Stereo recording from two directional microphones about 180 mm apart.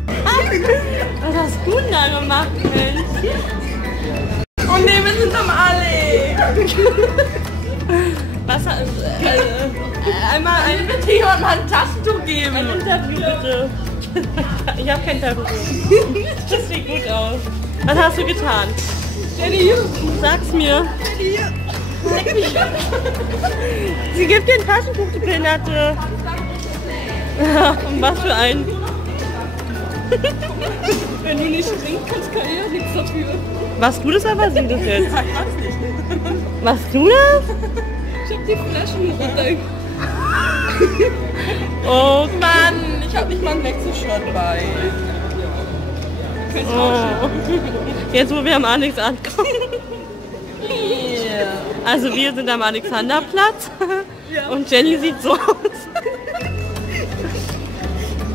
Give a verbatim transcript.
Was hast du denn da gemacht, Mensch? Oh ne, wir sind am Alex. Was hat, äh, einmal ein bitte jemand mal ein Taschentuch geben. Ein Interview bitte. Ich habe kein Taschentuch. Das sieht gut aus. Was hast du getan? Jenny, sag's mir. Sie gibt dir ein Taschentuch, die Behinderte. Und was für ein? Wenn du nicht trinken kannst, kann ich ja nichts dafür. Machst du das aber, sie das jetzt? Ja, ich mach's nicht. Machst du das? Ich hab die Flaschen runter. Oh Mann, ich hab nicht mal ein Wechselshot bei. Oh. Jetzt, wo wir am Alex ankommen. Yeah. Also wir sind am Alexanderplatz. Ja. Und Jenny sieht so aus.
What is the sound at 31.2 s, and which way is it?
Speech, 45° right (ahead or behind).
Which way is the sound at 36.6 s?
15° right (ahead or behind).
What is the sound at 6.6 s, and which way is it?
Speech, 25° left (ahead or behind).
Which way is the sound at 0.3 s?
20° left (ahead or behind).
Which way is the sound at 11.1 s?
10° left (ahead or behind).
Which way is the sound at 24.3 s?
10° left (ahead or behind).